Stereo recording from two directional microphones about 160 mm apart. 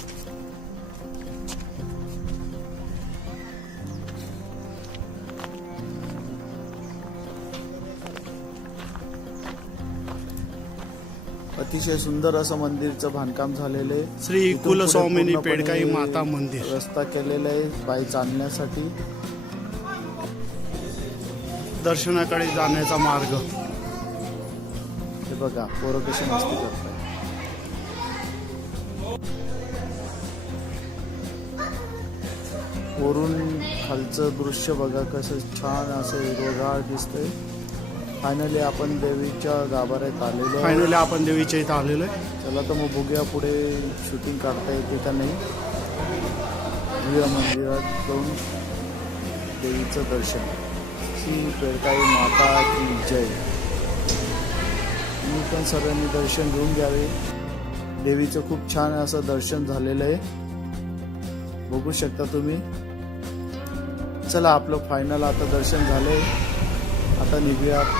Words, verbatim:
अतिशय सुंदर असं मंदिरचं बांधकाम झालेलं आहे. श्री कुलस्वामिनी पेडकाई माता मंदिर रस्ता केलेला आहे पायी चालण्यासाठी. दर्शनाकडे जाण्याचा मार्ग हे बघा, पोरं कशी मस्ती करतात. वरून खालचं दृश्य बघा कसं छान असं हिरवगार दिसतंय. फायनली आपण देवीच्या गाभाऱ्यात आलेलो फायनली आपण देवीच्या इथं आलेलो आहे. चला तर मग बघूया पुढे शूटिंग काढता येते का नाही. या मंदिरात जाऊन देवीचं दर्शन. श्री पेडकाई माता की जय. मी पण सर्वांनी दर्शन घेऊन घ्यावे. देवीचं खूप छान असं दर्शन झालेलं आहे, बघू शकता तुम्ही. चला आपलं फायनल आता दर्शन झालंय. आता निघूया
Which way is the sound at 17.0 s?
25° left (ahead or behind).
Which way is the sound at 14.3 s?
Centre (ahead or behind).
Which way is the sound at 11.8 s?
25° left (ahead or behind).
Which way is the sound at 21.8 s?
Centre (ahead or behind).